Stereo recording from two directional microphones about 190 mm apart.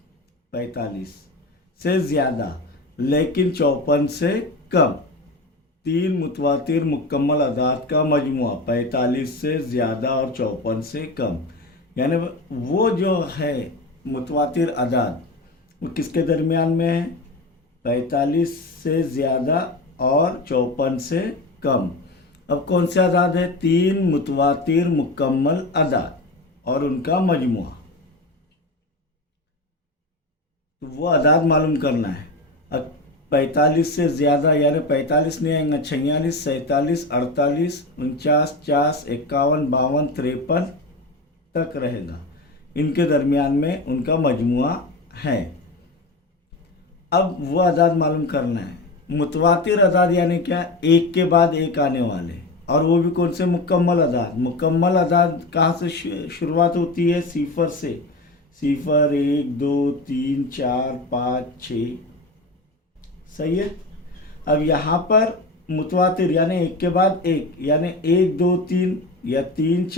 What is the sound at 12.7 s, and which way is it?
Speech, 55° left (ahead or behind).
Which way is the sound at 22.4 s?
65° left (ahead or behind).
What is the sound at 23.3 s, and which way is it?
A man's voice, 60° left (ahead or behind).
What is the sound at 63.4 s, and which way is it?
Speech, 50° left (ahead or behind).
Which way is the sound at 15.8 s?
50° left (ahead or behind).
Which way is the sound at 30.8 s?
60° left (ahead or behind).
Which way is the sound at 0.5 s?
55° left (ahead or behind).